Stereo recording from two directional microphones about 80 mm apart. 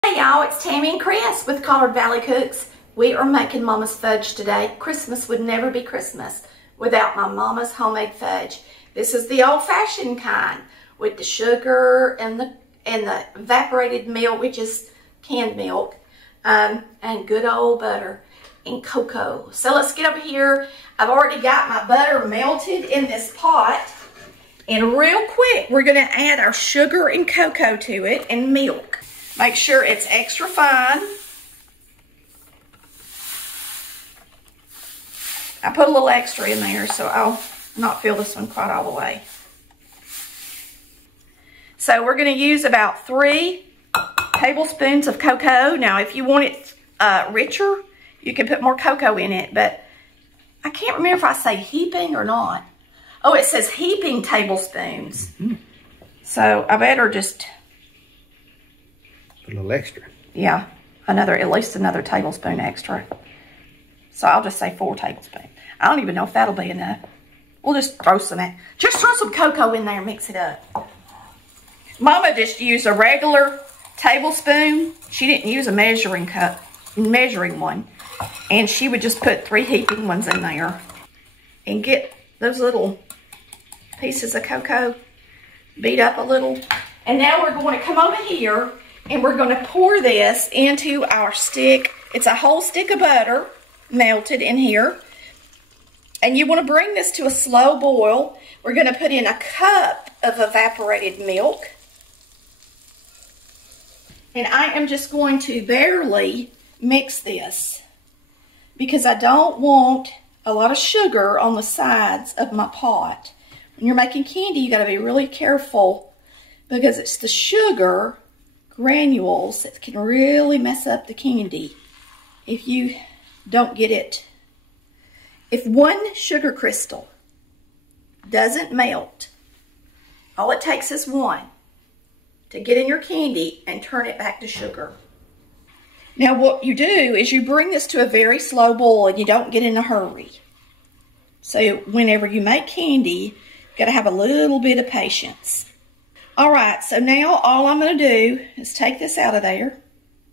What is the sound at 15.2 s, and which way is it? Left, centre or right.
Speech, centre.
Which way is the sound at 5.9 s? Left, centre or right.
Centre.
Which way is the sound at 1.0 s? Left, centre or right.
Right.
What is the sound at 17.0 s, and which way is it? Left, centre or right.
Speech, centre.